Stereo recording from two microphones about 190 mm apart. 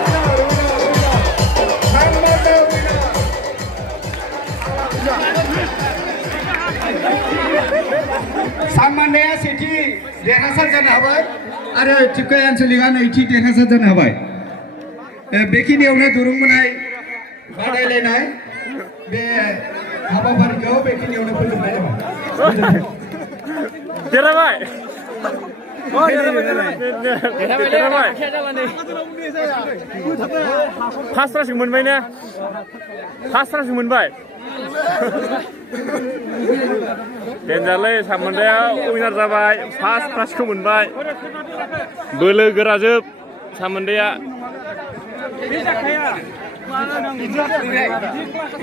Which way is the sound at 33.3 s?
15° right (ahead or behind).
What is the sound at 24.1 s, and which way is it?
A man's voice, 15° right (ahead or behind).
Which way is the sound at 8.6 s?
45° left (ahead or behind).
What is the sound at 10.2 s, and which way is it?
A man's voice, 50° left (ahead or behind).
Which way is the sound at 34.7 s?
25° left (ahead or behind).